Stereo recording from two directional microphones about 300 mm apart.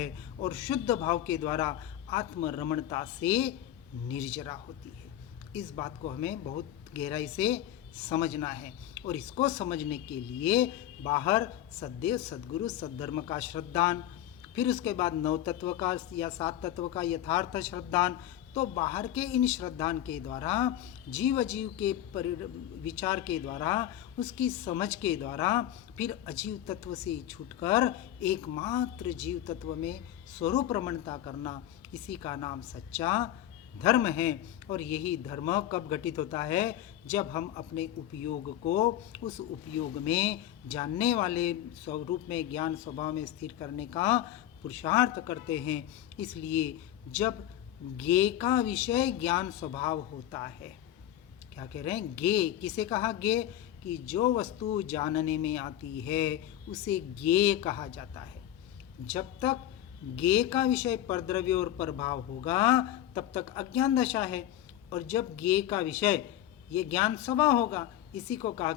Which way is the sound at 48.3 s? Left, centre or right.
Centre.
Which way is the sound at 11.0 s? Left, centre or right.
Centre.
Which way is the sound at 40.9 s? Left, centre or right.
Centre.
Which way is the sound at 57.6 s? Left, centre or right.
Centre.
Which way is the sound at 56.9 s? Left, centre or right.
Left.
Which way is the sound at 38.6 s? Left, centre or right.
Left.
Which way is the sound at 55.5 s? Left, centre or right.
Centre.